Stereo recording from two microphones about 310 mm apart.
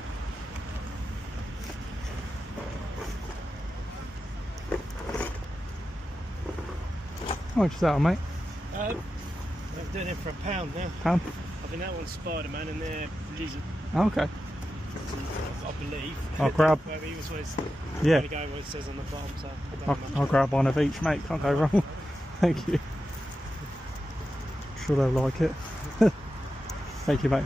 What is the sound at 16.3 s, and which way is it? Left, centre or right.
Speech, centre.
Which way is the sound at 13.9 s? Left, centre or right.
Centre.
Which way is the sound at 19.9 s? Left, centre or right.
Centre.